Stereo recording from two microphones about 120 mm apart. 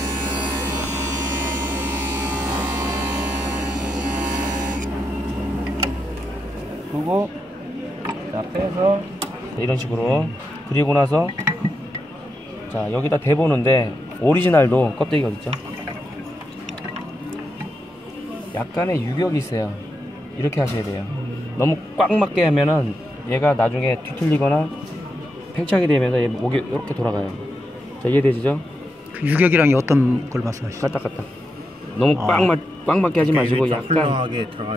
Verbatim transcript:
그리고 자 빼서 자, 이런 식으로 그리고 나서 자 여기다 대보는데 오리지널도 껍데기가 있죠. 약간의 유격이 있어요. 이렇게 하셔야 돼요. 너무 꽉 맞게 하면은 얘가 나중에 뒤틀리거나 팽창이 되면서 얘 목이 이렇게 돌아가요. 자 이해되시죠? 그 유격이랑 어떤 걸 말씀하시죠? 까딱까딱. 너무 아, 꽉, 맞, 꽉 맞게 하지 마시고 약간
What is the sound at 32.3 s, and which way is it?
Speech, 10° left (ahead or behind).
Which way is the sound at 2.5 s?
30° right (ahead or behind).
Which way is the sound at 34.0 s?
45° right (ahead or behind).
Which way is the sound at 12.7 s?
20° left (ahead or behind).